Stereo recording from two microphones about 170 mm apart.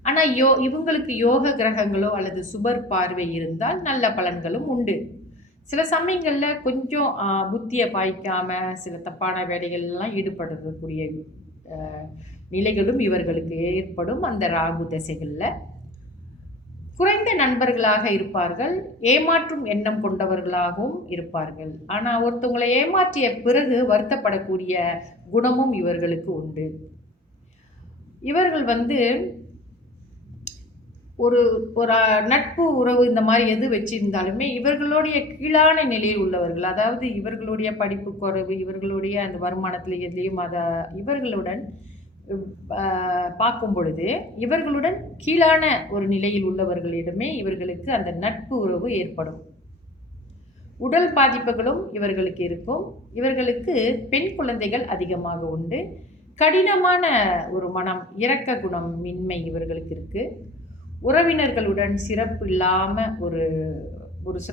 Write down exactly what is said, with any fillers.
ஆனால் யோ இவங்களுக்கு யோக கிரகங்களோ அல்லது சுபர் பார்வை இருந்தால் நல்ல பலன்களும் உண்டு. சில சமயங்களில் கொஞ்சம் புத்தியை பாய்க்காமல் சில தப்பான வேலைகள்லாம் ஈடுபடக்கூடிய நிலைகளும் இவர்களுக்கு ஏற்படும். அந்த ராகு திசைகளில் குறைந்த நண்பர்களாக இருப்பார்கள், ஏமாற்றும் எண்ணம் கொண்டவர்களாகவும் இருப்பார்கள். ஆனால் ஒருத்தவங்களை ஏமாற்றிய பிறகு வருத்தப்படக்கூடிய குணமும் இவர்களுக்கு உண்டு. இவர்கள் வந்து ஒரு ஒரு நட்பு உறவு இந்த மாதிரி எது வச்சிருந்தாலுமே இவர்களுடைய கீழான நிலையில் உள்ளவர்கள், அதாவது இவர்களுடைய படிப்பு குறைவு, இவர்களுடைய அந்த வருமானத்தில் எதுலேயும் அதை இவர்களுடன் பார்க்கும் பொழுது இவர்களுடன் கீழான ஒரு நிலையில் உள்ளவர்களிடமே இவர்களுக்கு அந்த நட்பு உறவு ஏற்படும். உடல் பாதிப்புகளும் இவர்களுக்கு இருக்கும். இவர்களுக்கு பெண் குழந்தைகள் அதிகமாக உண்டு. கடினமான ஒரு மனம், இரக்க குணம் மின்மை இவர்களுக்கு இருக்குது. உறவினர்களுடன் சிறப்பு இல்லாமல் ஒரு ஒரு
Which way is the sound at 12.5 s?
45° left (ahead or behind).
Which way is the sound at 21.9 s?
45° left (ahead or behind).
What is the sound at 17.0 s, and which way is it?
A woman's voice, 45° left (ahead or behind).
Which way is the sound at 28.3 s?
45° left (ahead or behind).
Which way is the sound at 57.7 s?
40° left (ahead or behind).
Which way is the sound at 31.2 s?
45° left (ahead or behind).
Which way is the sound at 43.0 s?
40° left (ahead or behind).